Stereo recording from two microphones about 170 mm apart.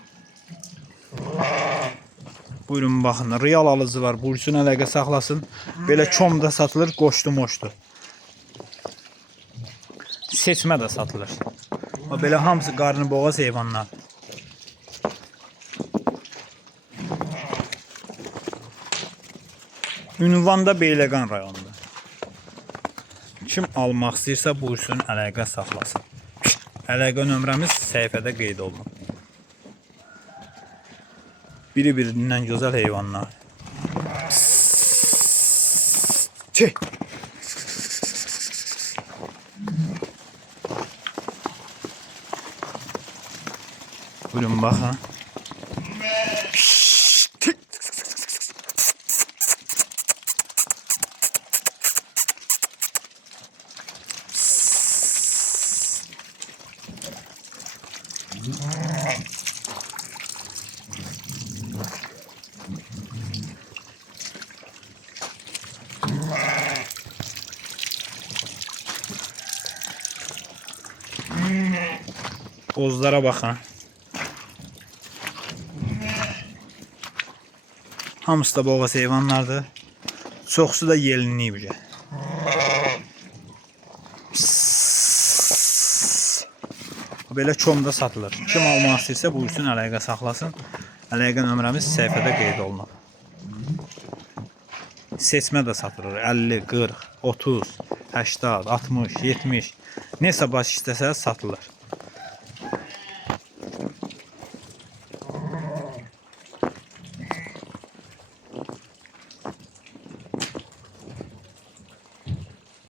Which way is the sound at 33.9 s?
10° left (ahead or behind).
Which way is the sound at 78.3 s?
10° left (ahead or behind).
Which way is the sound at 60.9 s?
25° right (ahead or behind).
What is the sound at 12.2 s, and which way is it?
A man's voice, 10° left (ahead or behind).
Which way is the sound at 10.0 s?
25° left (ahead or behind).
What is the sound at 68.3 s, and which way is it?
Trickle, 35° left (ahead or behind).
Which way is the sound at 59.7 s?
35° right (ahead or behind).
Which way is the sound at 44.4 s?
Centre (ahead or behind).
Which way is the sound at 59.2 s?
40° right (ahead or behind).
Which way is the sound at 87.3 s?
20° left (ahead or behind).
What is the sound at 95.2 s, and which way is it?
Speech, 15° left (ahead or behind).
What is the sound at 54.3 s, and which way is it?
Snake, 10° left (ahead or behind).